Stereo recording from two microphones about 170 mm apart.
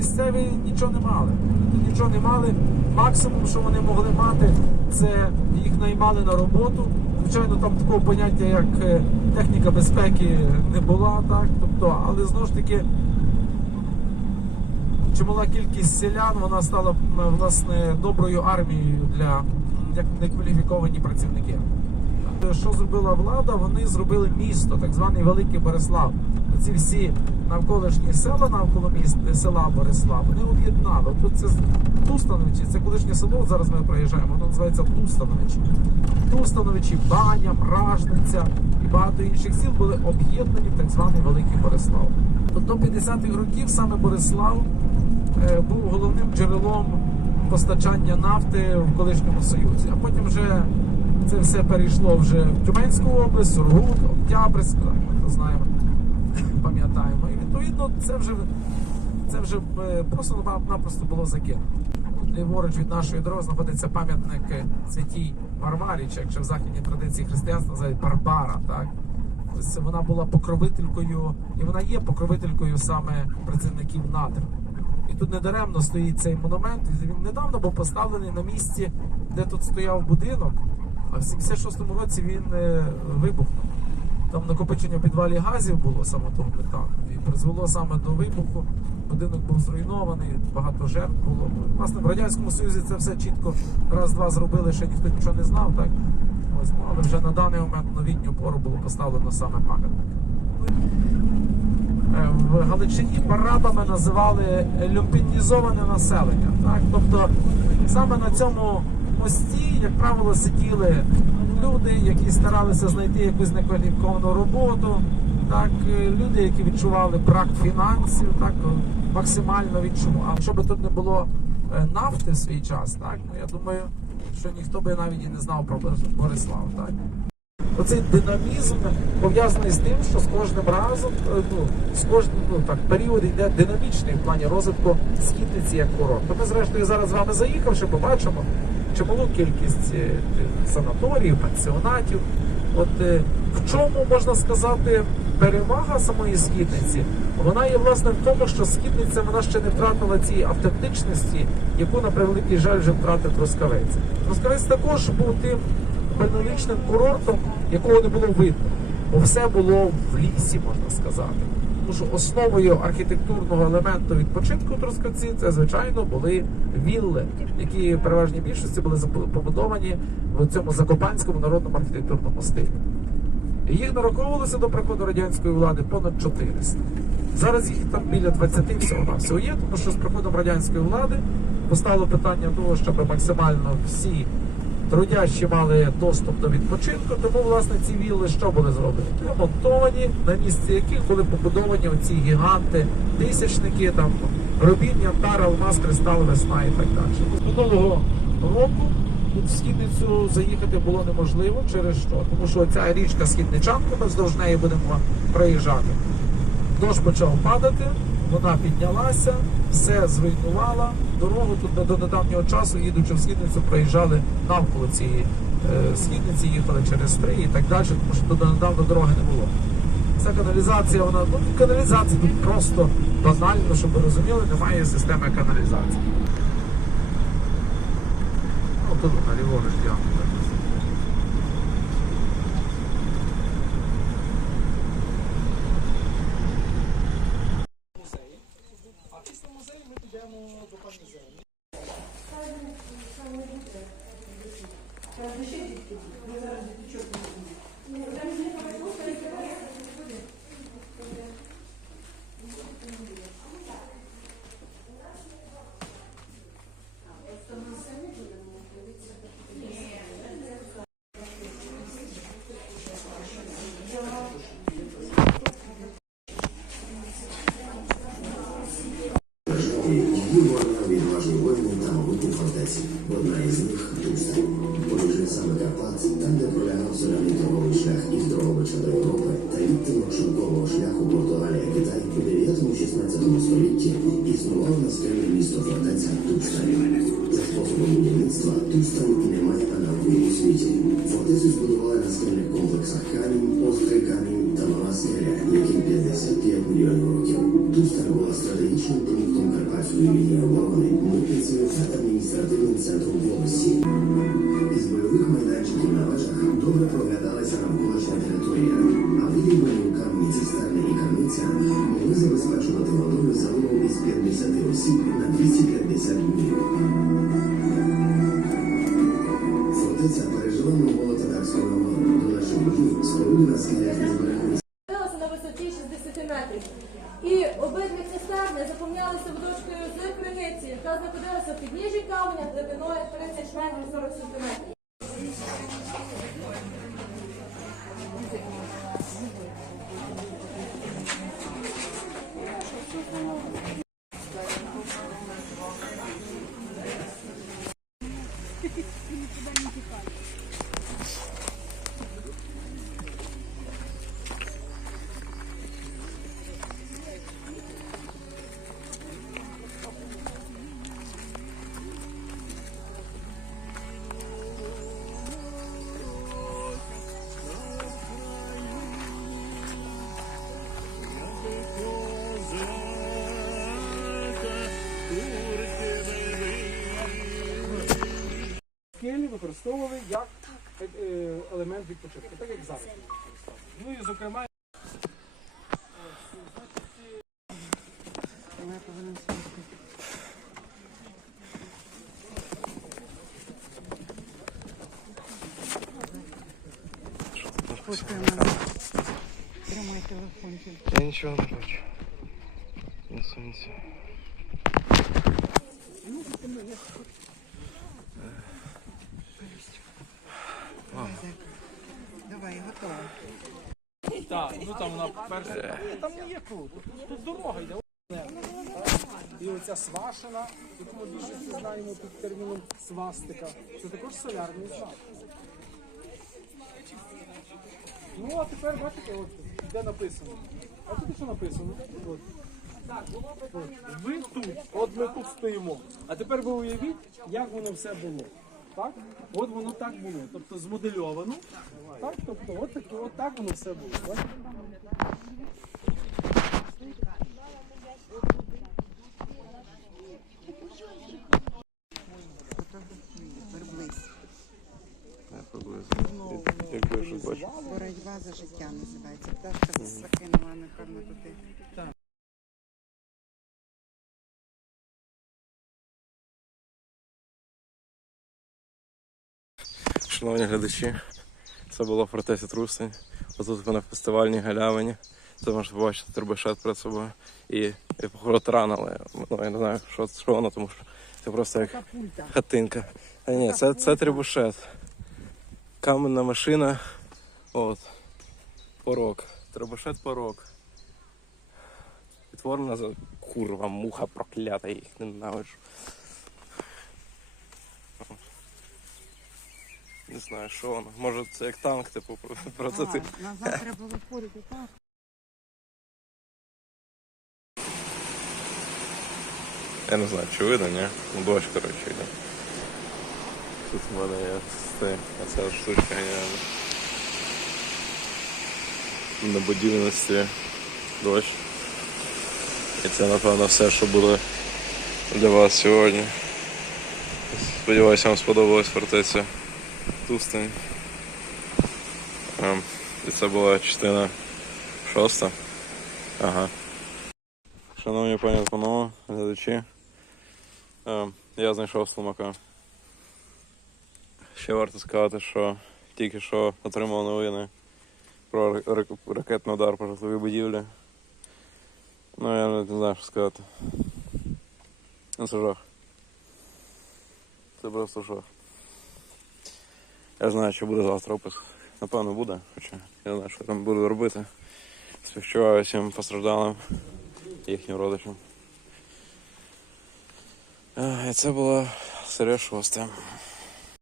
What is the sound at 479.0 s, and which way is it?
Speech, 20° right (ahead or behind).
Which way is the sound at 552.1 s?
25° right (ahead or behind).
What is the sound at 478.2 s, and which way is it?
Speech, 5° left (ahead or behind).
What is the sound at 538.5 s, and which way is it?
Speech, 25° right (ahead or behind).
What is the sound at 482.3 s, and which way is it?
Speech, centre (ahead or behind).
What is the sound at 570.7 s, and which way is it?
Speech, 20° right (ahead or behind).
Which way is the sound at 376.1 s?
45° right (ahead or behind).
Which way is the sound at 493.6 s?
Centre (ahead or behind).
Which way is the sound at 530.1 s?
10° left (ahead or behind).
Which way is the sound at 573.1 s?
5° right (ahead or behind).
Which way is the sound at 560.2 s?
15° right (ahead or behind).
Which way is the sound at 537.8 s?
40° right (ahead or behind).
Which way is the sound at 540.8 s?
5° right (ahead or behind).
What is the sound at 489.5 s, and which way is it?
Speech, 15° left (ahead or behind).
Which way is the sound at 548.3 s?
15° right (ahead or behind).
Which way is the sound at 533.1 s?
10° right (ahead or behind).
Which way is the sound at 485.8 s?
20° left (ahead or behind).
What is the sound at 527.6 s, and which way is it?
Speech, centre (ahead or behind).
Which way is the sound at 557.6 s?
20° left (ahead or behind).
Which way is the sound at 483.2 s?
20° left (ahead or behind).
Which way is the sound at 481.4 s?
15° right (ahead or behind).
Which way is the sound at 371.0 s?
15° left (ahead or behind).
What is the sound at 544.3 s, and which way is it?
Speech, centre (ahead or behind).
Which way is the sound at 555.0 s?
25° right (ahead or behind).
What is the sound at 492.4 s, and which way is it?
Speech, 20° left (ahead or behind).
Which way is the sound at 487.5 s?
35° left (ahead or behind).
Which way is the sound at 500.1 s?
20° left (ahead or behind).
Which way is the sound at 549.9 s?
20° right (ahead or behind).